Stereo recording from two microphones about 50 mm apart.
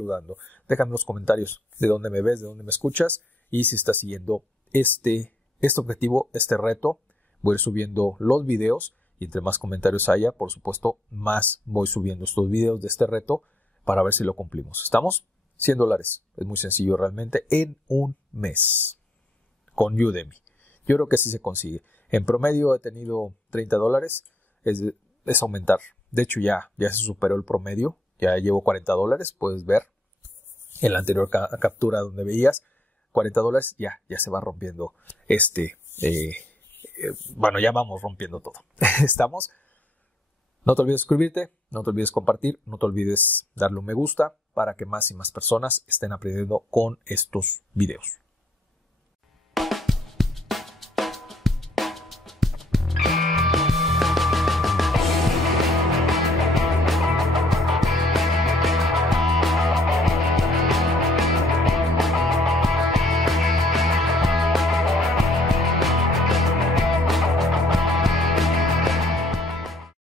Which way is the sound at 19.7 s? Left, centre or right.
Left.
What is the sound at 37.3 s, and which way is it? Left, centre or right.
Speech, left.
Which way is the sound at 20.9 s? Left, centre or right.
Left.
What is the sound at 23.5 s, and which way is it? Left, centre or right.
Speech, left.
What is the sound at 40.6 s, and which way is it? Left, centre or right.
Speech, left.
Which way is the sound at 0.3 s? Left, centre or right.
Left.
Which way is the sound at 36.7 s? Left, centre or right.
Left.